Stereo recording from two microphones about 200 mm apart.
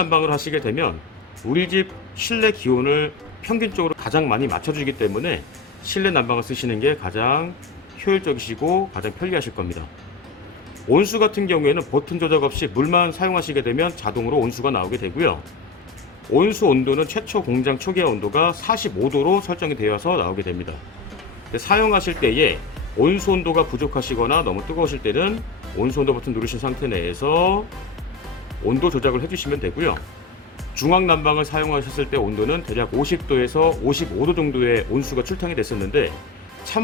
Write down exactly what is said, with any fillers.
난방을 하시게 되면 우리 집 실내 기온을 평균적으로 가장 많이 맞춰주기 때문에 실내 난방을 쓰시는 게 가장 효율적이시고 가장 편리하실 겁니다. 온수 같은 경우에는 버튼 조작 없이 물만 사용하시게 되면 자동으로 온수가 나오게 되고요. 온수 온도는 최초 공장 초기화 온도가 사십오 도로 설정이 되어서 나오게 됩니다. 사용하실 때에 온수 온도가 부족하시거나 너무 뜨거우실 때는 온수 온도 버튼 누르신 상태 내에서 온도 조작을 해주시면 되고요. 중앙 난방을 사용하셨을 때 온도는 대략 오십 도에서 오십오 도 정도의 온수가 출탕이 됐었는데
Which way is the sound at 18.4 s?
45° left (ahead or behind).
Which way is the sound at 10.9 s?
45° left (ahead or behind).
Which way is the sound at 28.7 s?
45° left (ahead or behind).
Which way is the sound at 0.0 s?
45° left (ahead or behind).